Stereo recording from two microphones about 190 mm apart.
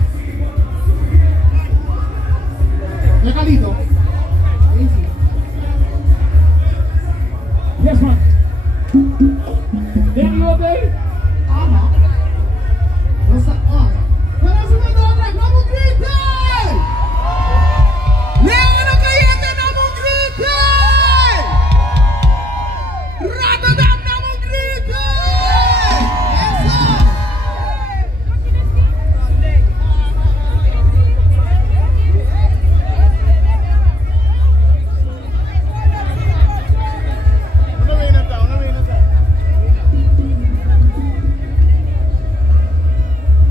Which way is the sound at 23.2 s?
55° right (ahead or behind).